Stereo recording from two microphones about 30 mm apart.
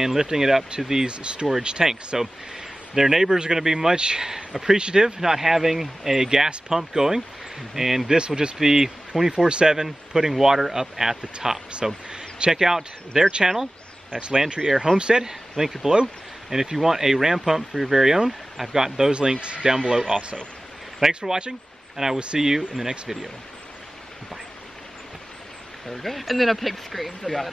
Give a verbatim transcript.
and lifting it up to these storage tanks. So their neighbors are going to be much appreciative not having a gas pump going, mm-hmm. and this will just be twenty-four seven putting water up at the top. So check out their channel. That's Landtree Air Homestead, link below. And if you want a ram pump for your very own, I've got those links down below also. Thanks for watching, and I will see you in the next video. Bye. There we go. And then a pig screams. Yeah.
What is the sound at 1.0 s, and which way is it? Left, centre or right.
Speech, right.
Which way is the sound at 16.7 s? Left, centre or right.
Centre.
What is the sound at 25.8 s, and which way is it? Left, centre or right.
Speech, centre.